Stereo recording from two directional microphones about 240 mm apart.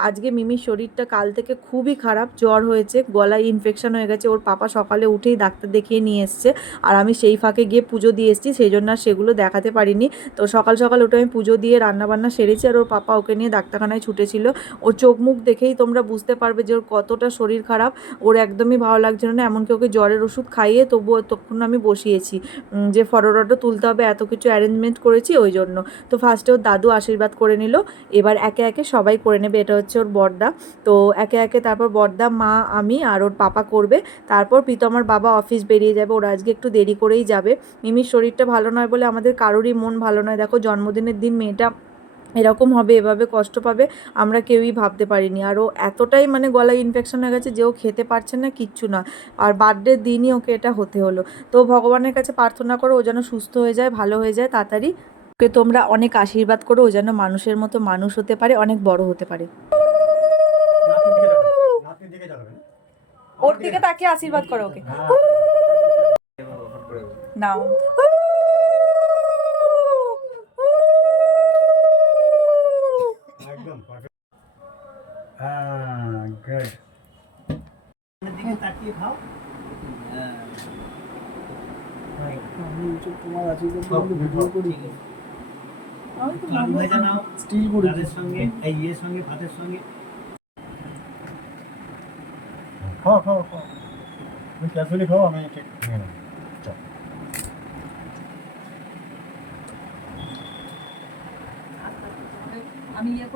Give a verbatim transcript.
আজকে মিমির শরীরটা কাল থেকে খুবই খারাপ, জ্বর হয়েছে, গলায় ইনফেকশন হয়ে গেছে। ওর পাপা সকালে উঠেই ডাক্তার দেখিয়ে নিয়ে এসছে, আর আমি সেই ফাঁকে গিয়ে পুজো দিয়ে এসেছি, সেই জন্য আর সেগুলো দেখাতে পারিনি। তো সকাল সকাল উঠে আমি পুজো দিয়ে রান্নাবান্না সেরেছি, আর ওর পাপা ওকে নিয়ে ডাক্তারখানায় ছুটেছিল। ওর চোখ মুখ দেখেই তোমরা বুঝতে পারবে যে ওর কতটা শরীর খারাপ, ওর একদমই ভালো লাগছিল না। এমনকি ওকে জ্বরের ওষুধ খাইয়ে তবুও তখন আমি বসিয়েছি যে ফটোটা তুলতে হবে, এত কিছু অ্যারেঞ্জমেন্ট করেছি ওই জন্য। তো ফার্স্টে ওর দাদু আশীর্বাদ করে নিল, এবার একে একে সবাই করে নেবে। এটা হচ্ছে ওর বড়দা, তো একে একে তারপর বড়দা, মা, আমি আর ওর পাপা করবে। তারপর প্রীতম আমার বাবা অফিস বেরিয়ে যাবে, ওরা আজকে একটু দেরি করেই যাবে। মিমির শরীরটা ভালো নয় বলে আমাদের কারোরই মন ভালো নয়। দেখো জন্মদিনের দিন মেয়েটা এরকম হবে, এভাবে কষ্ট পাবে আমরা কেউই ভাবতে পারিনি। আর ও এতটাই মানে গলায় ইনফেকশন হয়ে গেছে যে ও খেতে পারছে না, কিচ্ছু না। আর বার্থডের দিনই ওকে এটা হতে হলো। তো ভগবানের কাছে প্রার্থনা করো ও যেন সুস্থ হয়ে যায়, ভালো হয়ে যায় তাড়াতাড়ি। ওকে তোমরা অনেক আশীর্বাদ করো, ও যেন মানুষের মতো মানুষ হতে পারে, অনেক বড় হতে পারে। ওর দিকে তাকিয়ে আশীর্বাদ করো ওকে। নাও হ্যাঁ গুড, দিকে তাকিয়ে খাও। হ্যাঁ আমি চুপ তোমার আশীর্বাদ করতে ভিডিও করি। আমি তো নাম ভাজা নাও স্টিল করে এর সঙ্গে এই এর সঙ্গে ভাতের সঙ্গে খাও খাও খাও। তুমি ক্যাসুয়ালি খাও, আমি ঠিক নিয়ে নেব। চল আমি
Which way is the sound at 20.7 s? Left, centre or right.
Right.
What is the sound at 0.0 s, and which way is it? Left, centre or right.
A woman's voice, right.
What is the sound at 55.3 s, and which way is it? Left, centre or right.
Speech, right.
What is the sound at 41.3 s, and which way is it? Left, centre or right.
Speech, centre.